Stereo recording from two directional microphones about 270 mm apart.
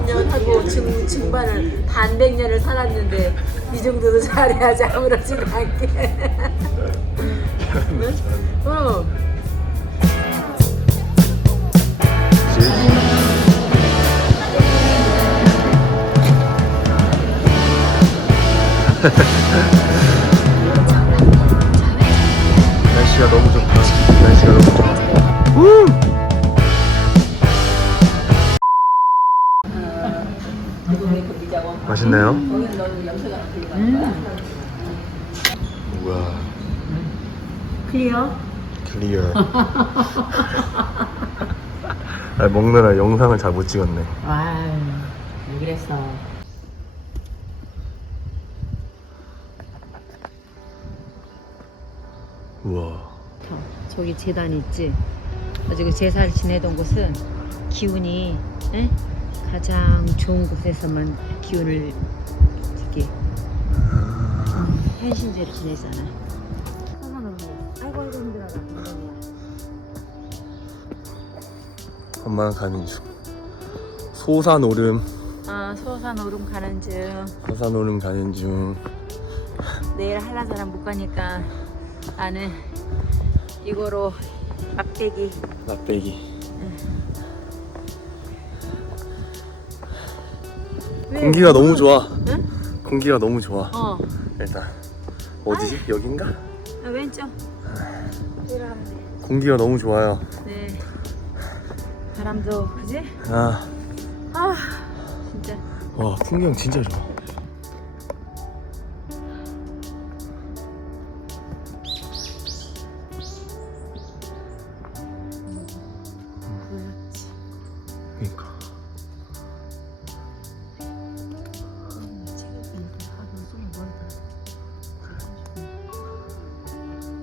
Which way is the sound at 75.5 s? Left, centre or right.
Centre.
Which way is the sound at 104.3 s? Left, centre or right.
Centre.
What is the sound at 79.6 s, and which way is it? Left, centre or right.
Music, centre.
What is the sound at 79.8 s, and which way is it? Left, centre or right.
Speech, centre.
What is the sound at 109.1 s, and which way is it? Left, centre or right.
Music, centre.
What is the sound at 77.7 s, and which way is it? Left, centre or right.
Speech, centre.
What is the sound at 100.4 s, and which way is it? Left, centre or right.
Music, centre.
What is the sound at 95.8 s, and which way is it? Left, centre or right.
Speech, centre.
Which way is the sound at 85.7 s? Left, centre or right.
Left.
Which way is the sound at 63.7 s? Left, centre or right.
Centre.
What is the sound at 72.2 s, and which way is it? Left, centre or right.
Speech, centre.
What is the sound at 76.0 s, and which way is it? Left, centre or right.
Speech, centre.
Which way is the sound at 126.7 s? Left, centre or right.
Centre.